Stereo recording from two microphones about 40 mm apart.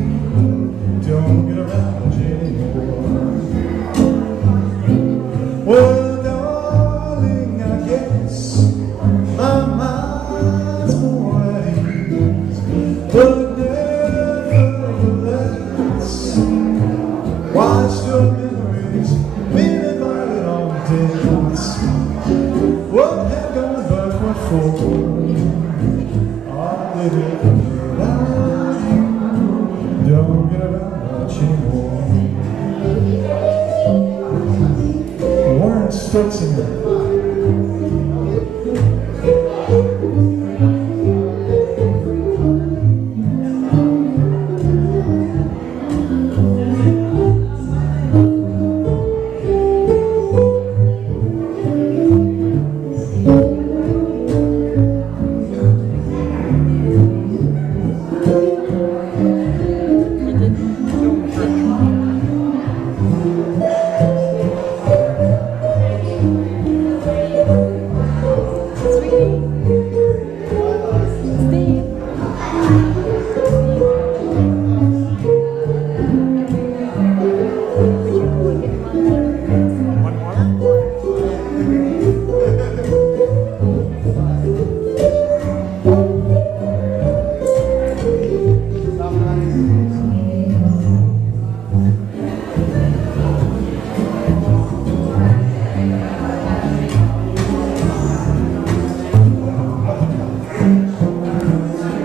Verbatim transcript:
don't get around much anymore. Well, darling, I guess my mind's more at ease, but nevertheless, why still memories being invited on dates? What had gone back, what for? I live it without you, don't get around much anymore. Warren Stutzman.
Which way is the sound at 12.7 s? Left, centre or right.
Centre.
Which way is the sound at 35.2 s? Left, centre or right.
Centre.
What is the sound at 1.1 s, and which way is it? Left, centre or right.
Music, centre.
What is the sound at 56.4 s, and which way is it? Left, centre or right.
Music, centre.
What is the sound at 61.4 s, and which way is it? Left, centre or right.
Music, centre.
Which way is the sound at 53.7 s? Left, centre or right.
Centre.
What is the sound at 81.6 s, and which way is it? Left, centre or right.
Music, centre.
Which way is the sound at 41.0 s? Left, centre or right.
Centre.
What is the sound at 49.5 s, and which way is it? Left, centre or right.
Music, centre.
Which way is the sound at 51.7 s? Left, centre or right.
Centre.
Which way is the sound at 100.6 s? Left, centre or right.
Centre.